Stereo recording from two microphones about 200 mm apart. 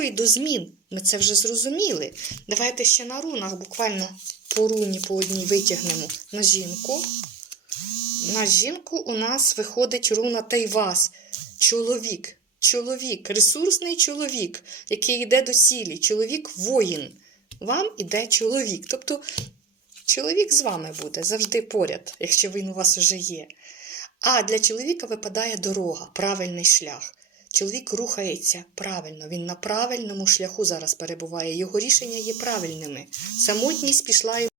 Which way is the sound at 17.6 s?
15° left (ahead or behind).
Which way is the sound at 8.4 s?
20° left (ahead or behind).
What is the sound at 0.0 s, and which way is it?
A woman's voice, 15° left (ahead or behind).